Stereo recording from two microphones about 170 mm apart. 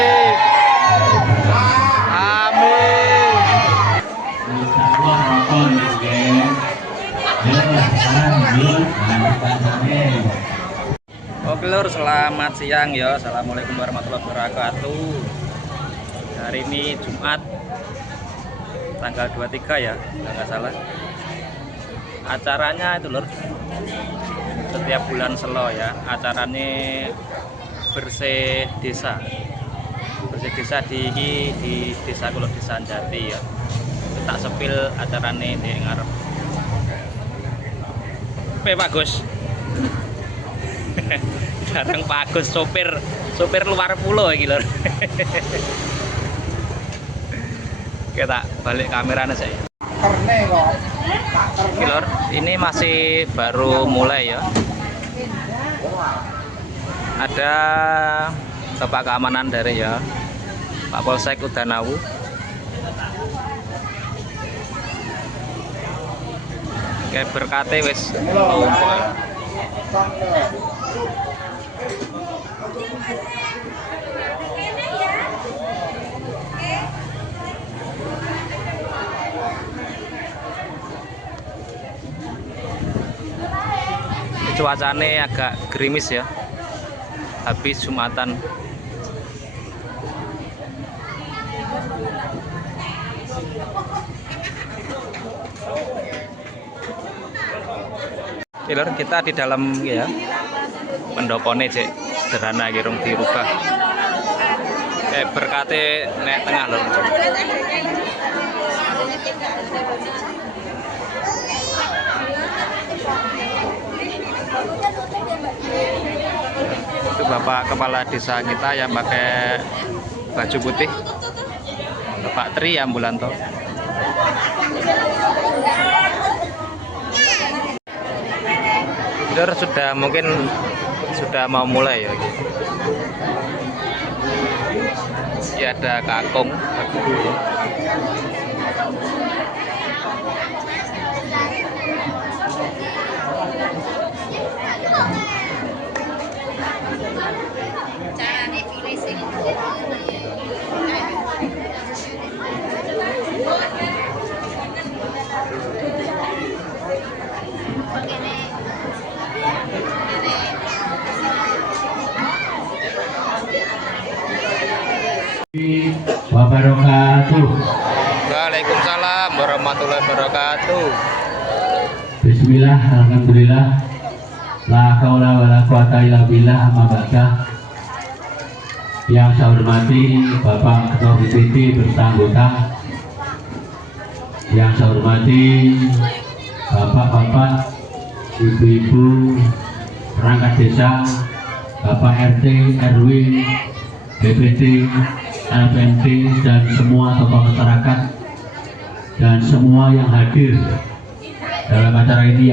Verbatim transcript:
Oke lur, selamat siang ya. Assalamualaikum warahmatullahi wabarakatuh. Hari ini Jumat tanggal dua puluh tiga ya, nggak salah. Acaranya itu lur, setiap bulan Selo ya, acaranya bersih desa. Bersih desa di di desa Kulo Desa Jati ya. Tak sepil acaranya di ngarep. Pe Pak Gus. Bareng Pak Gus sopir sopir luar pulau iki lur. Kita balik kameranya saya. Lur, ini masih baru mulai ya. Ada Bapak keamanan dari ya Pak Polsek Udanawu. Kayak berkate wis lumpur. Cuacanya agak gerimis ya, habis Jumatan. Lur, kita di dalam ya pendopone cek sederhana girung dirubah kayak berkate nek tengah lur. Itu Bapak Kepala Desa kita yang pakai baju putih, Bapak Tri Ambulanto. Lur, sudah mungkin sudah mau mulai ya. Ini ada kakung. Wabarakatuh. Waalaikumsalam warahmatullahi wabarakatuh. Bismillah, alhamdulillah, la haula wala quwata illa billah, amma ba'da. Yang saya hormati Bapak Ketua B P T beserta anggota, yang saya hormati Bapak-bapak, ibu-ibu, perangkat desa, Bapak R T, R W, B P T, L P M T, dan semua tokoh masyarakat dan semua yang hadir dalam acara ini.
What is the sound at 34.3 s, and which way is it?
Speech, 5° left (ahead or behind).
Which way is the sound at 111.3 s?
55° left (ahead or behind).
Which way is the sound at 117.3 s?
10° left (ahead or behind).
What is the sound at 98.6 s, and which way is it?
A man's voice, 20° left (ahead or behind).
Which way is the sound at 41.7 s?
35° left (ahead or behind).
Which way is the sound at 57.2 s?
15° left (ahead or behind).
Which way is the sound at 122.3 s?
5° left (ahead or behind).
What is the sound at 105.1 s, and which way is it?
A man's voice, 5° left (ahead or behind).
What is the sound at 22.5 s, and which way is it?
Speech, 10° left (ahead or behind).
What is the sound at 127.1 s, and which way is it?
Children playing, 75° left (ahead or behind).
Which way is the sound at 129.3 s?
15° left (ahead or behind).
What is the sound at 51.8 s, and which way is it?
Speech, 15° left (ahead or behind).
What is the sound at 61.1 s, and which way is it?
Speech, 15° left (ahead or behind).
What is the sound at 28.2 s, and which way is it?
Speech, 10° left (ahead or behind).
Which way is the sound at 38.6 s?
40° left (ahead or behind).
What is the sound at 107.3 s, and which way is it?
Chatter, 70° left (ahead or behind).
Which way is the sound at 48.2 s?
5° left (ahead or behind).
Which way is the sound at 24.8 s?
10° left (ahead or behind).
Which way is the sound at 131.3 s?
15° left (ahead or behind).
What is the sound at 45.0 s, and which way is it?
Speech, 20° left (ahead or behind).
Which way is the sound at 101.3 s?
10° left (ahead or behind).